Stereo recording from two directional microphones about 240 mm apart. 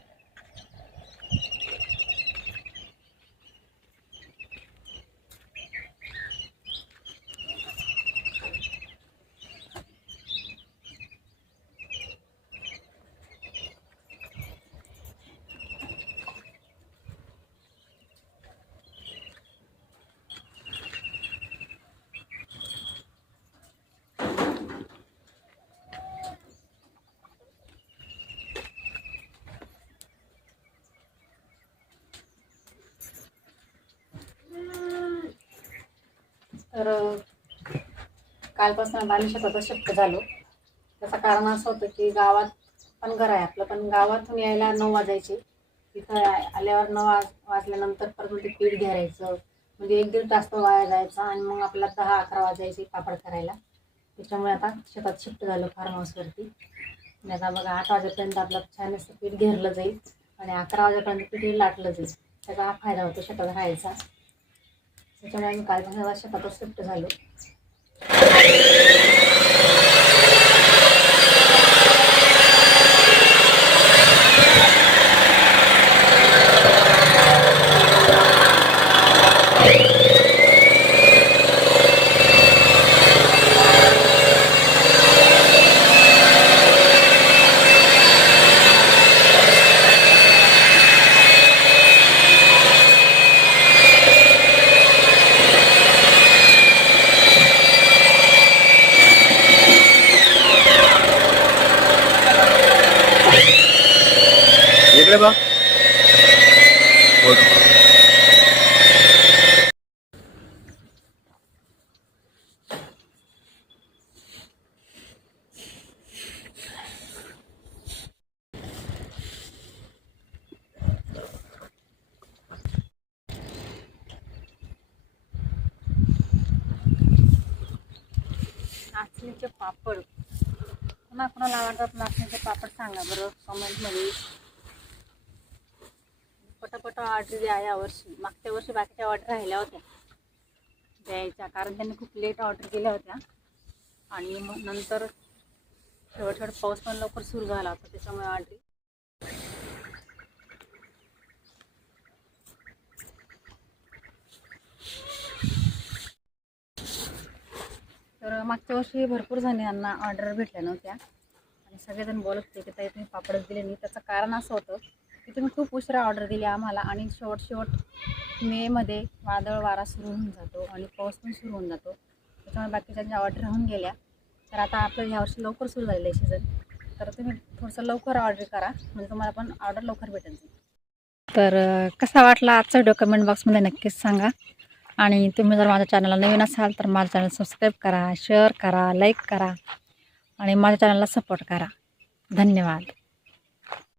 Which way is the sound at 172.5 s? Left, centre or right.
Centre.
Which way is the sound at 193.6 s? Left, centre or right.
Centre.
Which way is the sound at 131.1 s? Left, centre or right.
Centre.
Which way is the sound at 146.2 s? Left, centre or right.
Centre.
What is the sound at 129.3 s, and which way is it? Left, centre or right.
Speech, centre.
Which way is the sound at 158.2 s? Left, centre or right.
Centre.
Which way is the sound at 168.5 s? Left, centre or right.
Centre.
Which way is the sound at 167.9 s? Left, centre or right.
Left.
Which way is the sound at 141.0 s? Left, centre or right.
Centre.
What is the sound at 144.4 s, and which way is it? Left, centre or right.
Speech, centre.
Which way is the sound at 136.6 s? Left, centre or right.
Centre.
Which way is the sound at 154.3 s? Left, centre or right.
Centre.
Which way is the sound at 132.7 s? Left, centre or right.
Centre.